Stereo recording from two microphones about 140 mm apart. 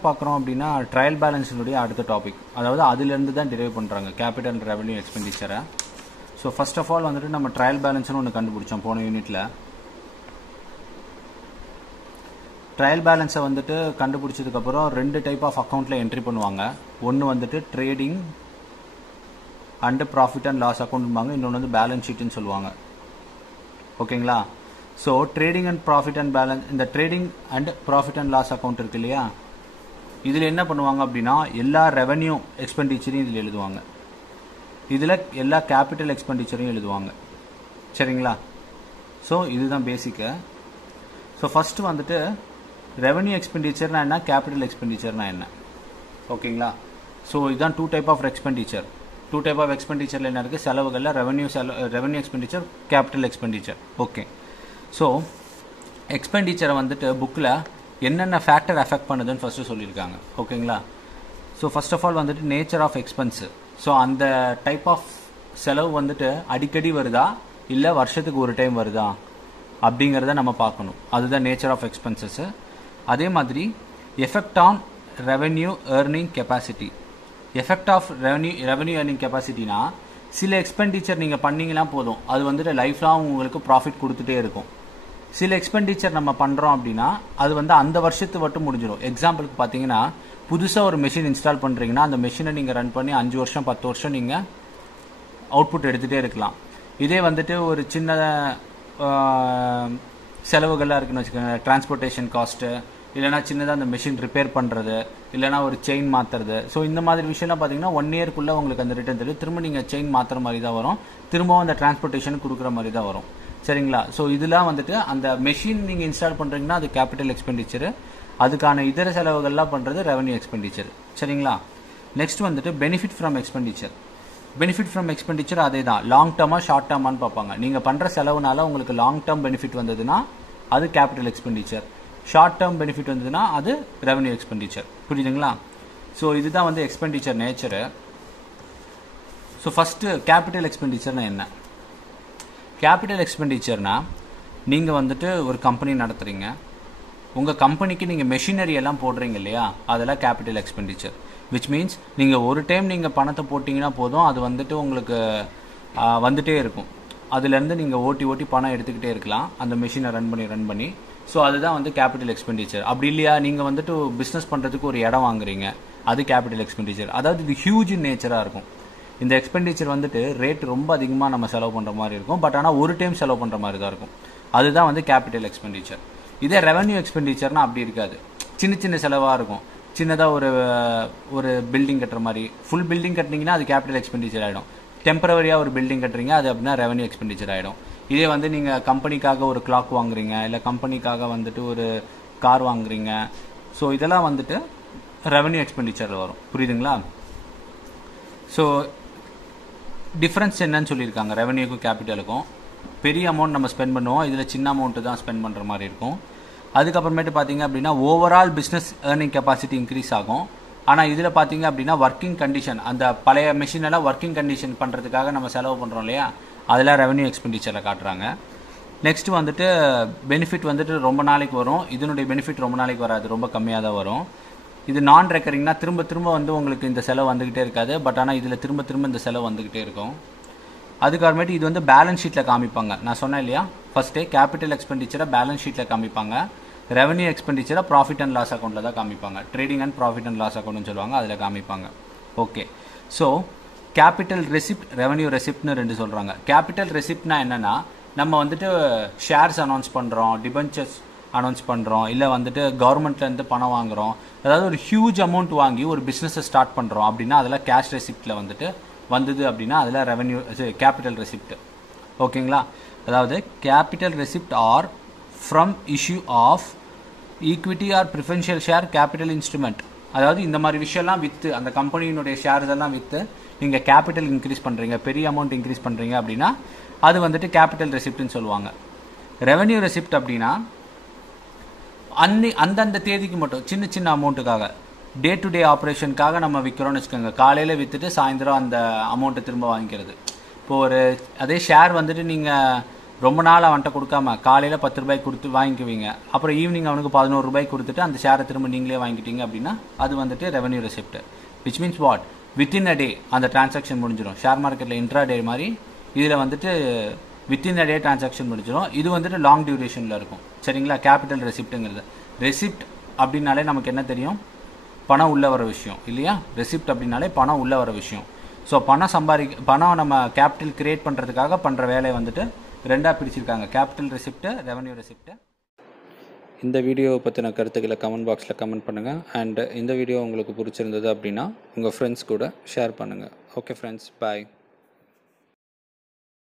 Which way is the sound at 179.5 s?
10° left (ahead or behind).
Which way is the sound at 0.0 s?
5° left (ahead or behind).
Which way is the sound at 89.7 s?
10° left (ahead or behind).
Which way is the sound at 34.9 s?
10° left (ahead or behind).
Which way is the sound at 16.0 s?
5° left (ahead or behind).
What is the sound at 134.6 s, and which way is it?
Speech, 5° left (ahead or behind).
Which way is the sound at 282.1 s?
5° right (ahead or behind).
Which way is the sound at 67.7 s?
10° left (ahead or behind).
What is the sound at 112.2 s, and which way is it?
Speech, 10° left (ahead or behind).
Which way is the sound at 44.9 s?
15° left (ahead or behind).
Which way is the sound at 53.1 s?
5° right (ahead or behind).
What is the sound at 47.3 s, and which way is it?
Speech, 5° right (ahead or behind).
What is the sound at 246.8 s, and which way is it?
A man's voice, 5° right (ahead or behind).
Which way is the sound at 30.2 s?
5° right (ahead or behind).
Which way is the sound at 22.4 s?
15° left (ahead or behind).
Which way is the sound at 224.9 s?
5° left (ahead or behind).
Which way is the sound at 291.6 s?
Centre (ahead or behind).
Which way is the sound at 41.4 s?
20° left (ahead or behind).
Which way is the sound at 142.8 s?
5° right (ahead or behind).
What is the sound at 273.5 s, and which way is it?
Speech, 10° left (ahead or behind).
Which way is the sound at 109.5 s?
5° left (ahead or behind).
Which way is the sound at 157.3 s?
5° left (ahead or behind).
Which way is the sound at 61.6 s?
10° left (ahead or behind).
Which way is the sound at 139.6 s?
10° left (ahead or behind).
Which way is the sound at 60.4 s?
10° right (ahead or behind).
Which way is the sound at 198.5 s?
Centre (ahead or behind).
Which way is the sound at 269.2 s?
Centre (ahead or behind).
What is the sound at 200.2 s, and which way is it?
Speech, centre (ahead or behind).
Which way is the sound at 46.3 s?
20° right (ahead or behind).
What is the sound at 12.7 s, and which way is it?
Speech, 15° left (ahead or behind).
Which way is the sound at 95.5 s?
15° left (ahead or behind).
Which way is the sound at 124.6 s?
10° left (ahead or behind).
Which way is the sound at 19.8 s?
15° left (ahead or behind).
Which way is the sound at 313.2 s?
5° left (ahead or behind).